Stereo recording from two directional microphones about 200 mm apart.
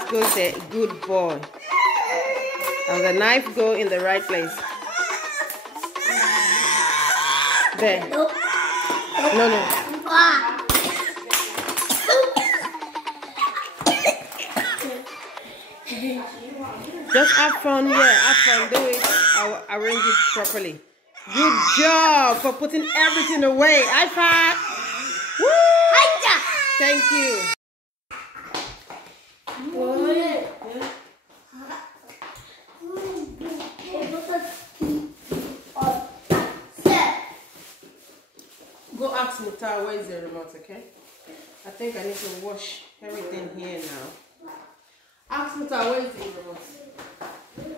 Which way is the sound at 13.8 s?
15° left (ahead or behind).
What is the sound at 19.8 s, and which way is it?
A child's voice, 20° left (ahead or behind).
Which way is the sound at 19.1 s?
25° left (ahead or behind).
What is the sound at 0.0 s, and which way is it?
Speech, centre (ahead or behind).